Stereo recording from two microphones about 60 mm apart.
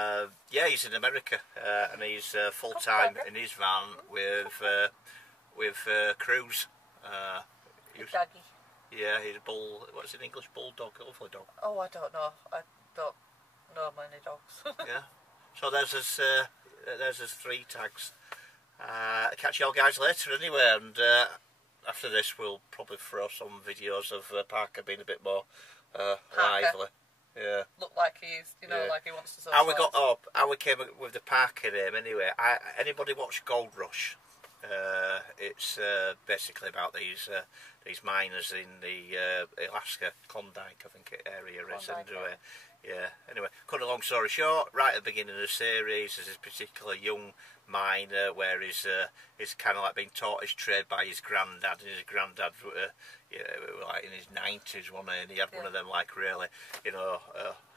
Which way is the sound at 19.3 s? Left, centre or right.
Centre.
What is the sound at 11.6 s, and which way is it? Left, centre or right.
Speech, centre.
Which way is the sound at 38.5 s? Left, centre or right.
Centre.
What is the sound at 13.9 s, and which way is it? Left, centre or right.
Speech, centre.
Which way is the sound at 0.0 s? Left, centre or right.
Centre.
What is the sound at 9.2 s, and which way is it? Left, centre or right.
Speech, centre.